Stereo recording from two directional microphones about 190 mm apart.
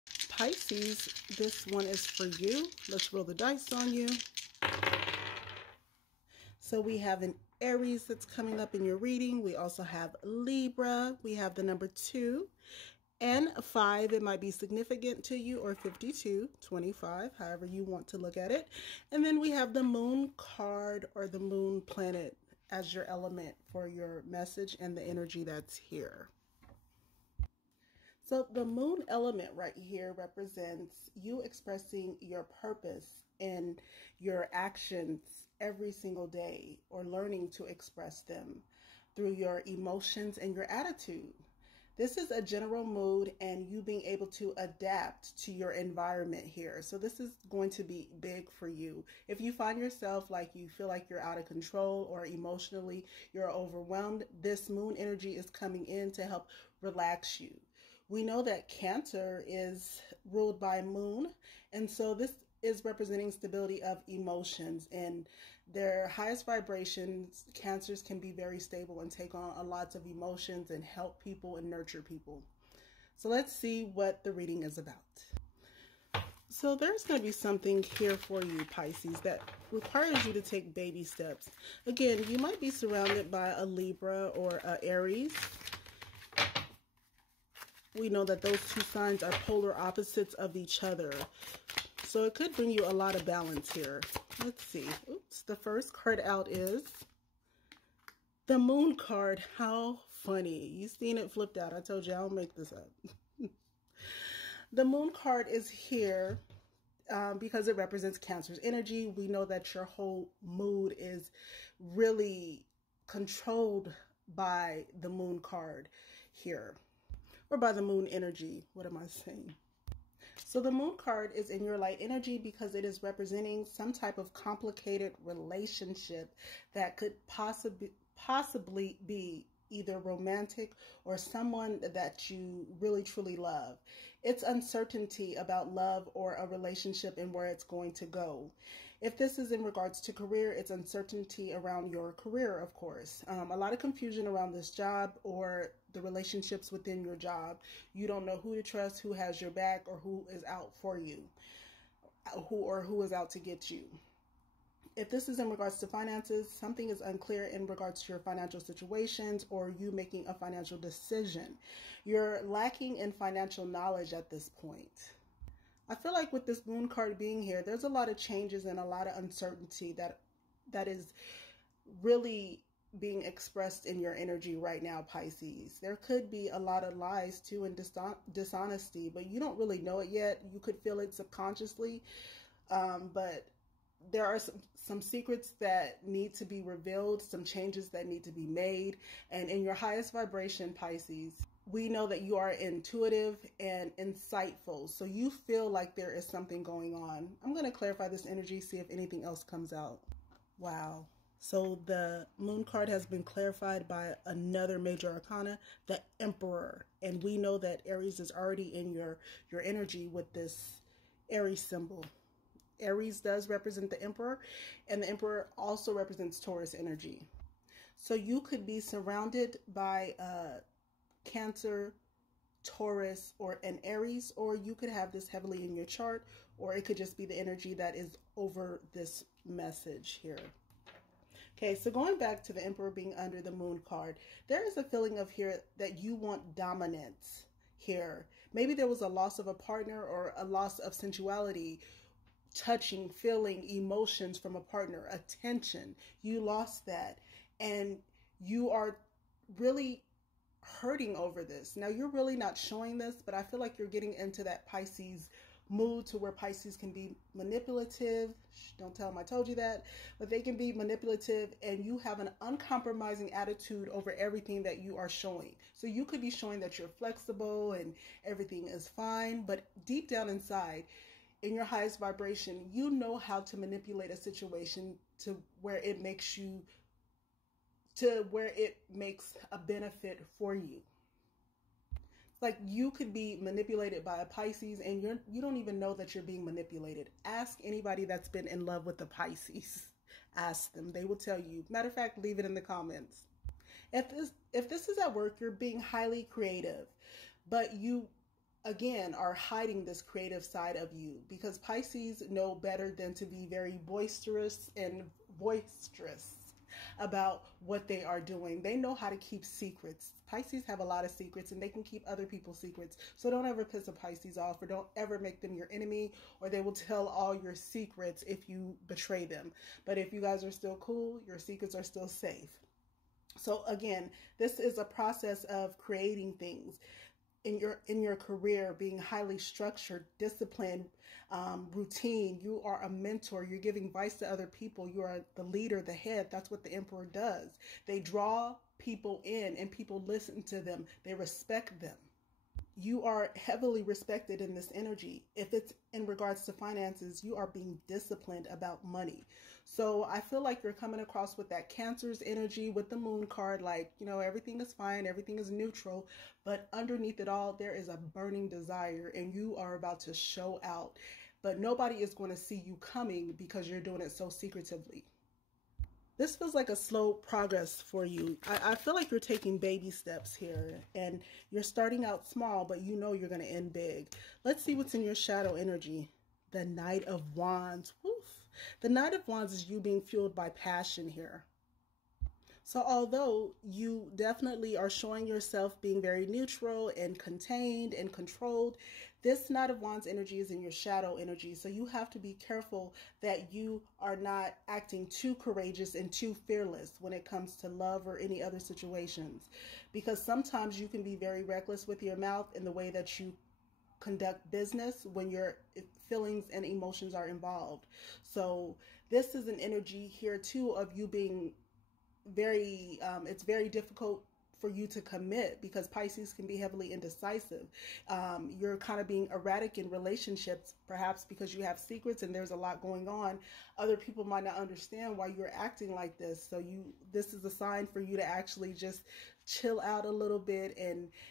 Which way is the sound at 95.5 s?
15° left (ahead or behind).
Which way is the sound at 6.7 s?
30° left (ahead or behind).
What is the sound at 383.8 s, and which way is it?
Speech, 20° left (ahead or behind).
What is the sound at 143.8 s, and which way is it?
A woman's voice, 20° left (ahead or behind).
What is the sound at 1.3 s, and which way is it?
Speech, 5° left (ahead or behind).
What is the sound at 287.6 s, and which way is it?
A woman's voice, 15° left (ahead or behind).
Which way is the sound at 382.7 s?
20° left (ahead or behind).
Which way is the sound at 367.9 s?
35° left (ahead or behind).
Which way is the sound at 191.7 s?
15° left (ahead or behind).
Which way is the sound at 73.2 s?
15° left (ahead or behind).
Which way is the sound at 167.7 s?
20° left (ahead or behind).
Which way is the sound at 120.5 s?
15° left (ahead or behind).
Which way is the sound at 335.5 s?
15° left (ahead or behind).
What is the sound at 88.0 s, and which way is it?
Speech, 30° left (ahead or behind).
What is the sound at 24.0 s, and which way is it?
Speech, 25° left (ahead or behind).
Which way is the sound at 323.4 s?
20° left (ahead or behind).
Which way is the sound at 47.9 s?
15° left (ahead or behind).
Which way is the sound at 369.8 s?
20° left (ahead or behind).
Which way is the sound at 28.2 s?
20° left (ahead or behind).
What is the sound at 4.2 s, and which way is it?
Coin, 5° left (ahead or behind).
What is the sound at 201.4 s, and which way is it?
Speech, 35° left (ahead or behind).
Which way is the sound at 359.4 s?
15° left (ahead or behind).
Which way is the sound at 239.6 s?
20° left (ahead or behind).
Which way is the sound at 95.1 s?
20° left (ahead or behind).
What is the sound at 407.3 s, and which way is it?
Speech, 20° left (ahead or behind).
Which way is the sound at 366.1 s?
20° left (ahead or behind).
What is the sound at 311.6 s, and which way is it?
A woman's voice, 15° left (ahead or behind).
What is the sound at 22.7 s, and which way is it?
Speech, 15° left (ahead or behind).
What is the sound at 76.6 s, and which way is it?
Speech, 35° left (ahead or behind).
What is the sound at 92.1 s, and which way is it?
Speech, 30° left (ahead or behind).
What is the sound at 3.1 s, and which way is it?
A woman's voice, 35° left (ahead or behind).